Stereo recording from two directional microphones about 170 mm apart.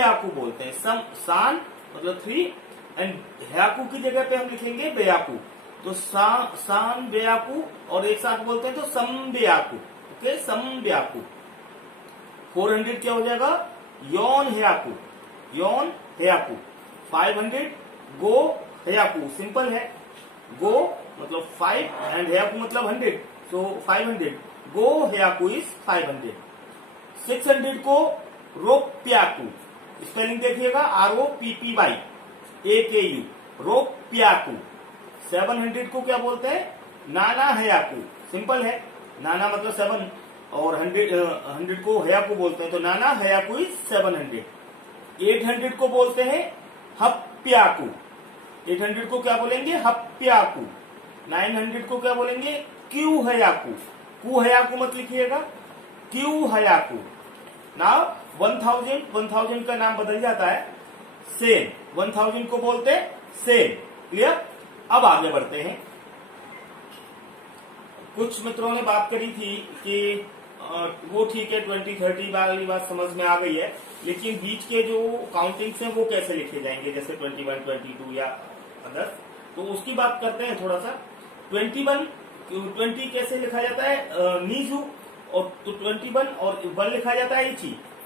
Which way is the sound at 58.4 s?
25° right (ahead or behind).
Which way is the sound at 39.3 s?
25° right (ahead or behind).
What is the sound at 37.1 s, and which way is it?
Speech, 25° right (ahead or behind).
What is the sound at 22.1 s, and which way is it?
Speech, 25° right (ahead or behind).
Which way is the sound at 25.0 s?
25° right (ahead or behind).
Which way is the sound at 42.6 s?
25° right (ahead or behind).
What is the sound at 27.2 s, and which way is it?
Speech, 25° right (ahead or behind).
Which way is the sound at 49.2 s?
25° right (ahead or behind).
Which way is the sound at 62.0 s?
25° right (ahead or behind).